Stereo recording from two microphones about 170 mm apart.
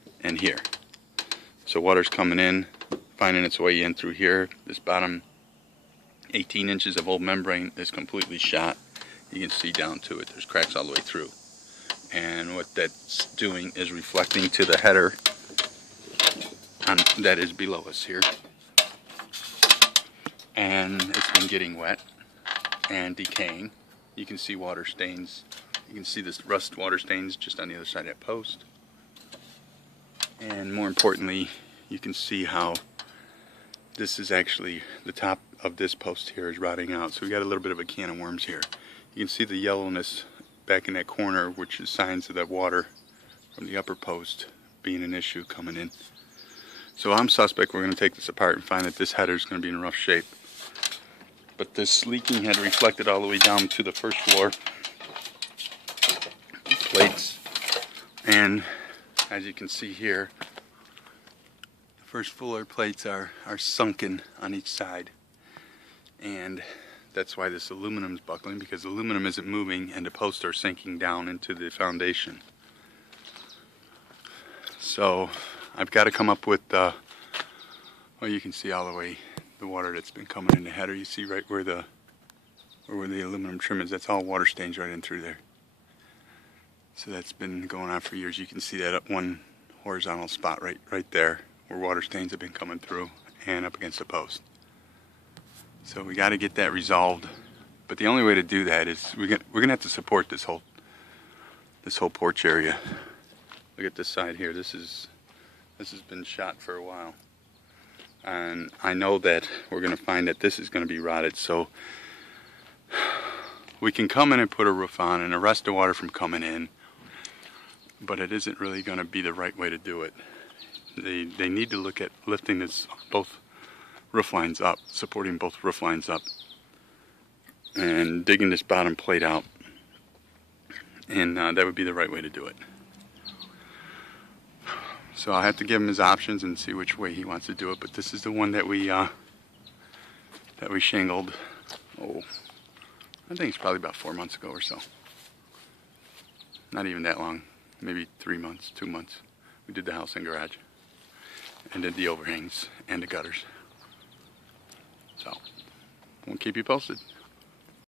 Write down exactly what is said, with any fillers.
and here. So water's coming in, finding its way in through here. This bottom eighteen inches of old membrane is completely shot. You can see down to it, there's cracks all the way through. And what that's doing is reflecting to the header on, that is below us here. And it's been getting wet and decaying. You can see water stains. You can see this rust water stains just on the other side of that post. And more importantly, you can see how this is actually, the top of this post here is rotting out. So we got a little bit of a can of worms here. You can see the yellowness back in that corner, which is signs of that water from the upper post being an issue coming in. So I'm suspect we're going to take this apart and find that this header is going to be in rough shape. But this leaking had reflected all the way down to the first floor plates, and as you can see here, the first floor plates are, are sunken on each side, and that's why this aluminum is buckling, because aluminum isn't moving and the posts are sinking down into the foundation. So I've got to come up with, uh, well, you can see all the way the water that's been coming in the header. You see right where the where the aluminum trim is, that's all water stains right in through there. So that's been going on for years. You can see that up one horizontal spot right right there where water stains have been coming through and up against the post. So we got to get that resolved. But the only way to do that is we're gonna, we're gonna have to support this whole this whole porch area. Look at this side here. This is this has been shot for a while, and I know that we're gonna find that this is gonna be rotted. So we can come in and put a roof on and arrest the water from coming in, but it isn't really going to be the right way to do it. They, they need to look at lifting this, both roof lines up, supporting both roof lines up, and digging this bottom plate out, and uh, that would be the right way to do it. So I'll have to give him his options and see which way he wants to do it, but this is the one that we, uh, that we shingled, oh, I think it's probably about four months ago or so. Not even that long, maybe three months, two months. We did the house and garage, and did the overhangs and the gutters. So, we'll keep you posted.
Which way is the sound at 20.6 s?
10° left (ahead or behind).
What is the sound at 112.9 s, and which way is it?
Speech, 5° right (ahead or behind).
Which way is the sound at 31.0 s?
10° right (ahead or behind).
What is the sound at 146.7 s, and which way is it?
Speech, 5° right (ahead or behind).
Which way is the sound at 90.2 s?
Centre (ahead or behind).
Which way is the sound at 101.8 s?
20° right (ahead or behind).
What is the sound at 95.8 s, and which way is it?
Speech, centre (ahead or behind).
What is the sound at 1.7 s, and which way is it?
Speech, 5° right (ahead or behind).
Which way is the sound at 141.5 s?
10° left (ahead or behind).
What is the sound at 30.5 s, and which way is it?
Speech, 25° right (ahead or behind).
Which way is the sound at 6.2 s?
5° right (ahead or behind).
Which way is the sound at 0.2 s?
Centre (ahead or behind).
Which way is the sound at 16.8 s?
5° right (ahead or behind).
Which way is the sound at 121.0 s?
5° right (ahead or behind).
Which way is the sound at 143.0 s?
Centre (ahead or behind).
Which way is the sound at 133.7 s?
5° right (ahead or behind).